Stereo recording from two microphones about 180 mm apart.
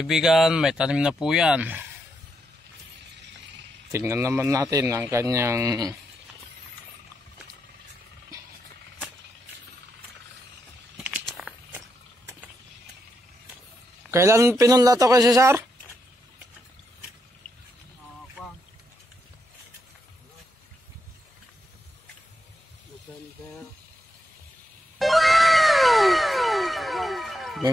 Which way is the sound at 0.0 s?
5° right (ahead or behind).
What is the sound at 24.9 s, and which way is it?
Cat, centre (ahead or behind).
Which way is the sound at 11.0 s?
5° right (ahead or behind).